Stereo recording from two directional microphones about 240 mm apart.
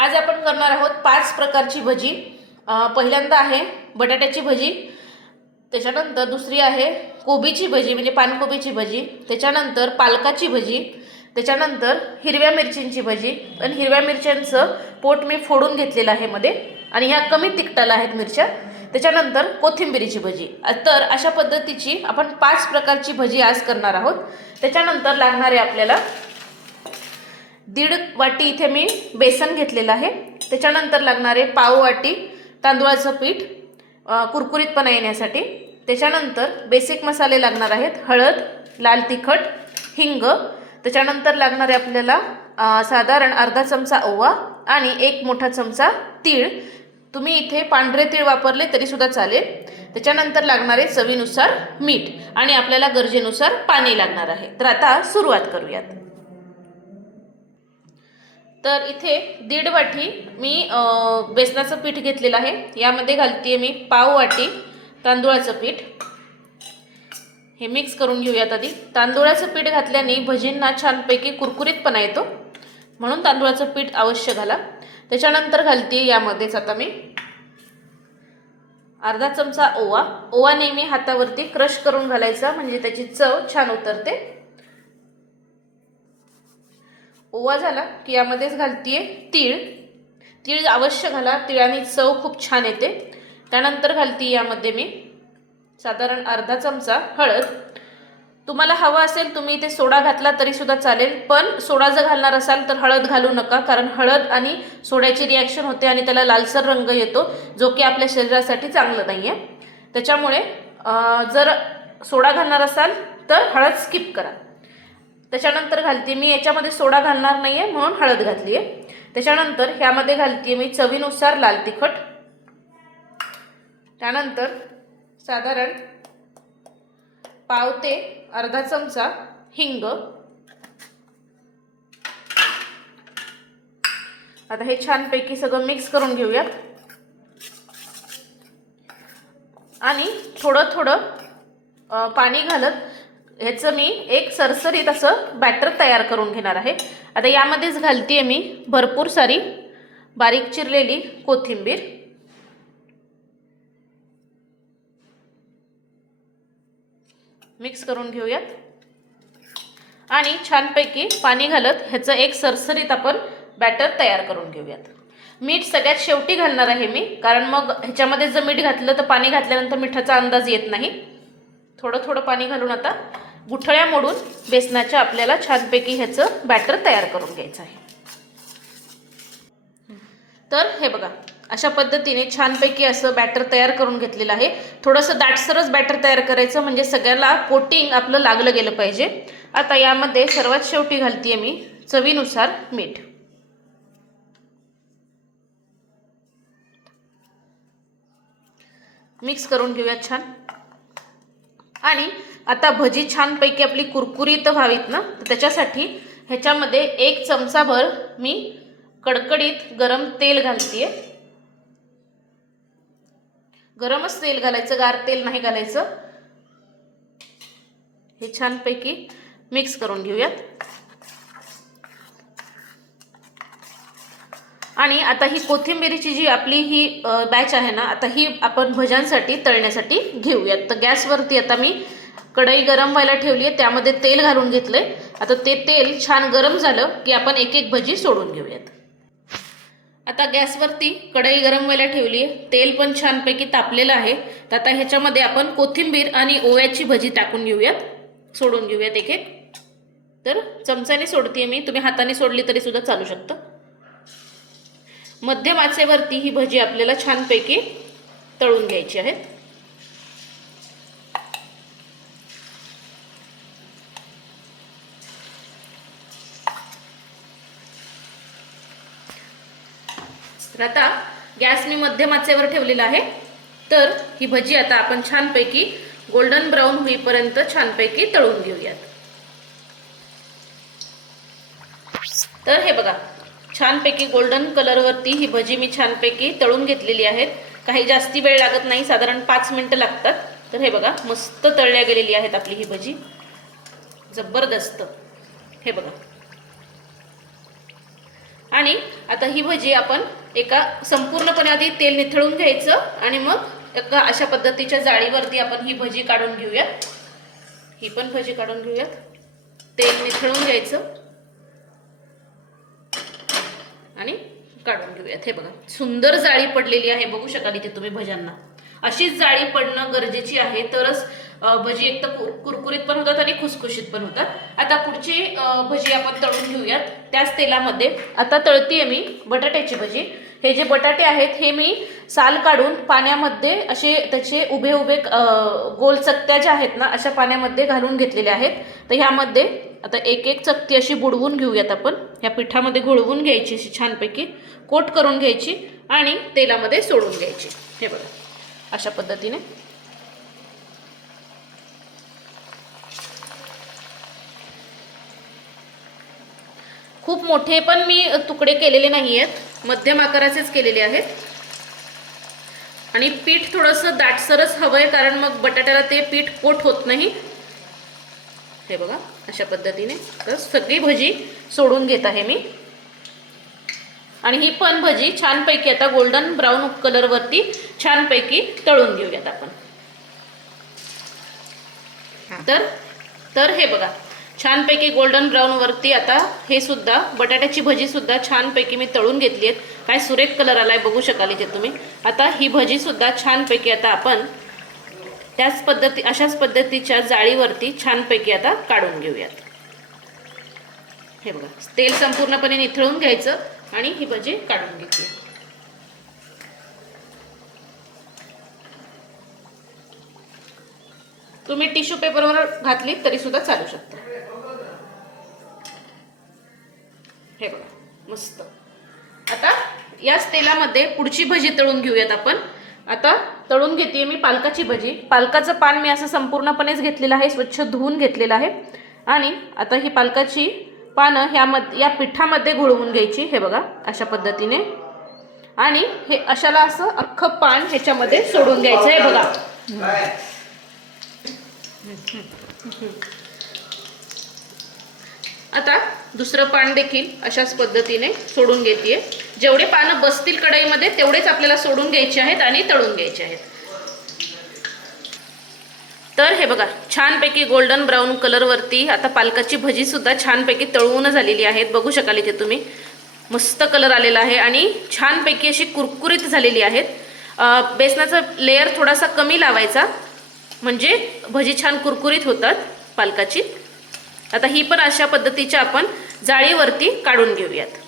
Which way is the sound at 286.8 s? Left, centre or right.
Right.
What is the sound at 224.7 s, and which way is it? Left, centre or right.
A woman's voice, centre.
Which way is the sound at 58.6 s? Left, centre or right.
Centre.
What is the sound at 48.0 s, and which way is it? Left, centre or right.
A woman's voice, centre.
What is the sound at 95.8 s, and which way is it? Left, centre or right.
A woman's voice, centre.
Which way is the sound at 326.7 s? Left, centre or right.
Right.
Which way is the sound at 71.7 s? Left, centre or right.
Centre.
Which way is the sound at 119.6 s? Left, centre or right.
Centre.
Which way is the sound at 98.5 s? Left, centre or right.
Centre.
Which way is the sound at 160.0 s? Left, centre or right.
Centre.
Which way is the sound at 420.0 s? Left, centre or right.
Right.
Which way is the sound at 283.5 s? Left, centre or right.
Right.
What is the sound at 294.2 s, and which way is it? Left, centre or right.
A woman's voice, right.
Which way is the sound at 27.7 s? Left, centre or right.
Centre.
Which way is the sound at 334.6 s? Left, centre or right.
Centre.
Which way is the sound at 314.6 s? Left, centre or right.
Right.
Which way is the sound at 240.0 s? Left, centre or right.
Right.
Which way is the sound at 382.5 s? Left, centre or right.
Right.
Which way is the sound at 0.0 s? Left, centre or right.
Right.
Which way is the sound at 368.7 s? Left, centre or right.
Right.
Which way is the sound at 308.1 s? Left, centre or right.
Right.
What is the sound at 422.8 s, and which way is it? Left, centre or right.
A woman's voice, right.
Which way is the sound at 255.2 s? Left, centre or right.
Right.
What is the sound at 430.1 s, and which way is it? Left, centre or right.
A woman's voice, centre.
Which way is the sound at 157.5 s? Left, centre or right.
Centre.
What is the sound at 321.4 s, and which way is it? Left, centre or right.
A woman's voice, right.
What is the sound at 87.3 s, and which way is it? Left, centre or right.
A woman's voice, centre.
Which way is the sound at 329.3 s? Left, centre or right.
Centre.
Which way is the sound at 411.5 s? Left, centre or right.
Right.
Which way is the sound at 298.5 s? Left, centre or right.
Right.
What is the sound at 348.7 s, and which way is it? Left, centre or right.
A woman's voice, centre.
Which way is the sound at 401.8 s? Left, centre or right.
Right.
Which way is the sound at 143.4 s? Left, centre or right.
Centre.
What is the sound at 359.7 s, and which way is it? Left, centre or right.
A woman's voice, right.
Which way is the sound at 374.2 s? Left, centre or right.
Centre.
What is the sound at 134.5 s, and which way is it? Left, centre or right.
A woman's voice, centre.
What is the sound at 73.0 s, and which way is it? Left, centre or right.
A woman's voice, centre.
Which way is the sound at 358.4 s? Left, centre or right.
Centre.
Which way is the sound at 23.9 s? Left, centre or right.
Centre.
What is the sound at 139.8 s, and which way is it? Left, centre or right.
A woman's voice, centre.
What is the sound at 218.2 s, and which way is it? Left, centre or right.
A woman's voice, centre.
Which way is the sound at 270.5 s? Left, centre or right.
Right.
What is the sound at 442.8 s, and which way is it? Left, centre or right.
Speech, right.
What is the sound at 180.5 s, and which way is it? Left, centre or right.
A woman's voice, centre.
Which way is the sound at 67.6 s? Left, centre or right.
Right.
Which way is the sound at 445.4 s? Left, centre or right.
Right.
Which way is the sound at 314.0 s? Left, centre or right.
Right.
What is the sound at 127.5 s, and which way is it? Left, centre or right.
A woman's voice, centre.